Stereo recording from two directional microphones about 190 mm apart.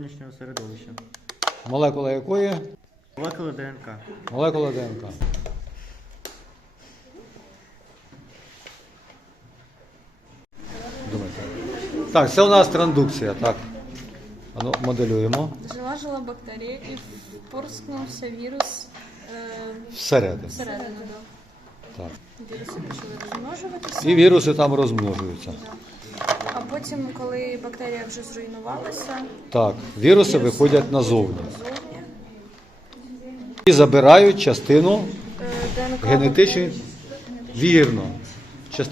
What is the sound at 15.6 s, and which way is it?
A woman's voice, 20° right (ahead or behind).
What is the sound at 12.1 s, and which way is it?
A man's voice, centre (ahead or behind).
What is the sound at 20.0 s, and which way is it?
A woman's voice, centre (ahead or behind).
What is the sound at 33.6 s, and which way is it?
A woman's voice, centre (ahead or behind).